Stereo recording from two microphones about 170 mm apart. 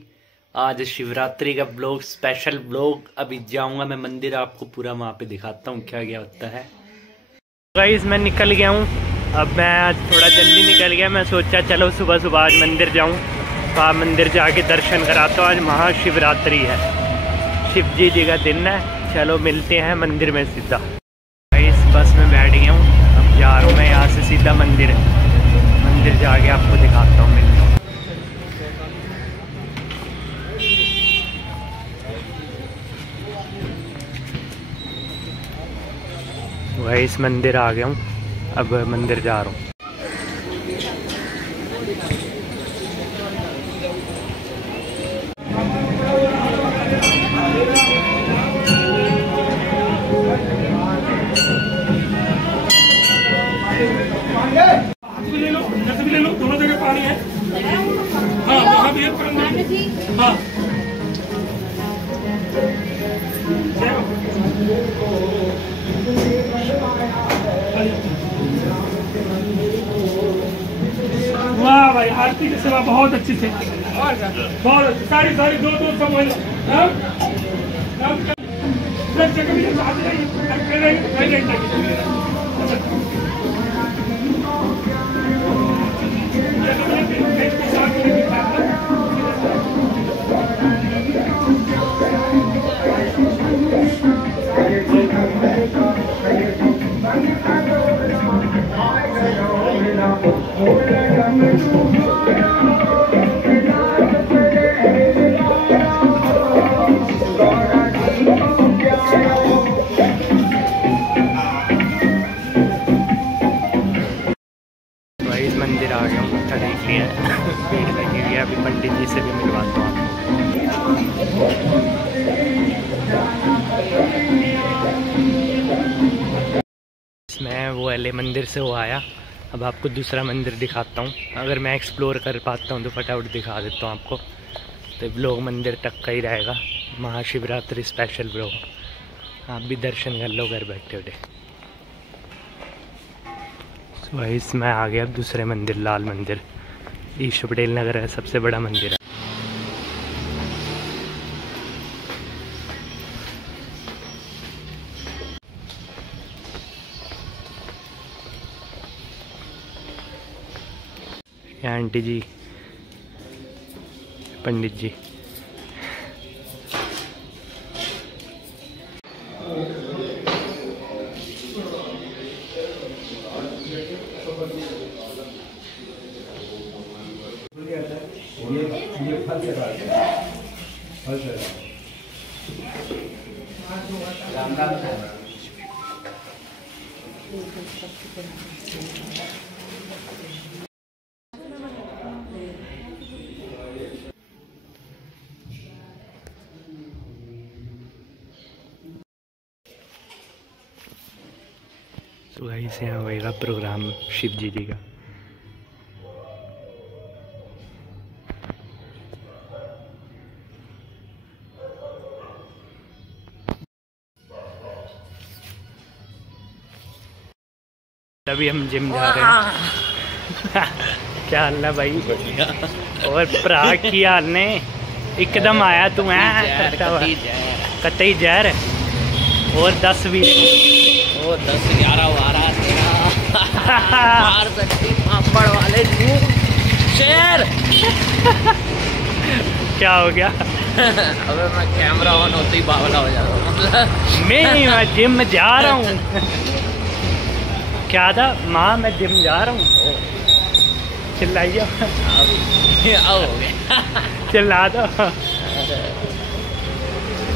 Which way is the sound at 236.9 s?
25° left (ahead or behind).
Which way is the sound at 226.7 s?
Centre (ahead or behind).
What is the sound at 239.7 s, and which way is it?
Speech, 5° right (ahead or behind).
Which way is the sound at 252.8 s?
25° left (ahead or behind).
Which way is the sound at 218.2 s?
Centre (ahead or behind).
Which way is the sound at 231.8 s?
45° left (ahead or behind).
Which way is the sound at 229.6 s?
Centre (ahead or behind).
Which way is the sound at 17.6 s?
15° left (ahead or behind).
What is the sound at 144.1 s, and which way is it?
Speech, 10° left (ahead or behind).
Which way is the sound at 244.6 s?
5° left (ahead or behind).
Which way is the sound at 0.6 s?
Centre (ahead or behind).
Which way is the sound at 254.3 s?
5° left (ahead or behind).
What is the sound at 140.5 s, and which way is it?
Speech, 5° right (ahead or behind).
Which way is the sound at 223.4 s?
Centre (ahead or behind).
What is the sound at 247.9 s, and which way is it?
Speech, 5° left (ahead or behind).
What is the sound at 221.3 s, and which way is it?
Speech, 5° left (ahead or behind).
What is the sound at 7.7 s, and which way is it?
Speech, 10° left (ahead or behind).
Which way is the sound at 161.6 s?
5° left (ahead or behind).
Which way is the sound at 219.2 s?
20° left (ahead or behind).